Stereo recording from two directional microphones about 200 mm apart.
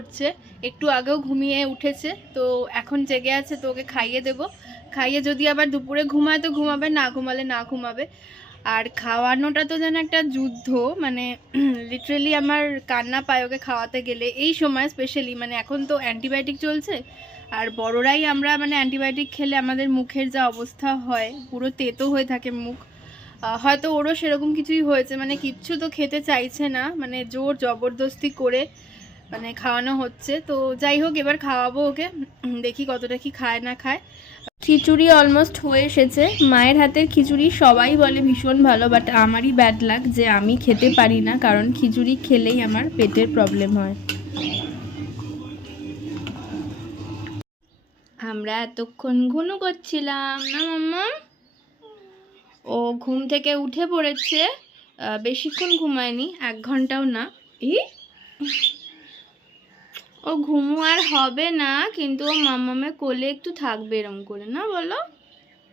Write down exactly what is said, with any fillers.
হচ্ছে, একটু আগেও ঘুমিয়ে উঠেছে, তো এখন জেগে আছে, তো ওকে খাইয়ে দেবো। খাইয়ে যদি আবার দুপুরে ঘুমায় তো ঘুমাবে, না ঘুমালে না ঘুমাবে। আর খাওয়ানোটা তো যেন একটা যুদ্ধ, মানে লিটারেলি আমার কান্না পায় ওকে খাওয়াতে গেলে এই সময় স্পেশালি। মানে এখন তো অ্যান্টিবায়োটিক চলছে, আর বড়রাই আমরা মানে অ্যান্টিবায়োটিক খেলে আমাদের মুখের যা অবস্থা হয়, পুরো তেতো হয়ে থাকে মুখ। হয়তো ওরও সেরকম কিছুই হয়েছে, মানে কিচ্ছু তো খেতে চাইছে না, মানে জোর জবরদস্তি করে মানে খাওয়ানো হচ্ছে। তো যাই হোক, এবার খাওয়াবো ওকে, দেখি কতটা কি খায় না খায়। খিচুড়ি অলমোস্ট হয়ে এসেছে। মায়ের হাতের খিচুড়ি সবাই বলে ভীষণ ভালো, বাট আমারই ব্যাড লাগ যে আমি খেতে পারি না, কারণ খিচুড়ি খেলেই আমার পেটের প্রবলেম হয়। আমরা এতক্ষণ ঘুনু করছিলাম না মাম্মা? ও ঘুম থেকে উঠে পড়েছে, বেশিক্ষণ ঘুমায়নি, এক ঘন্টাও না। ই ও ঘুমু আর হবে না, কিন্তু ও মাম্মামে কোলে একটু থাকবে এরম করে, না বলো?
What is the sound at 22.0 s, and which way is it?
A woman's voice, 5° left (ahead or behind).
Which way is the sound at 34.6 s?
45° left (ahead or behind).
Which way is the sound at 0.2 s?
5° left (ahead or behind).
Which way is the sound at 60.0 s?
5° left (ahead or behind).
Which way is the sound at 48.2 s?
5° left (ahead or behind).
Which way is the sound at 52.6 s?
5° left (ahead or behind).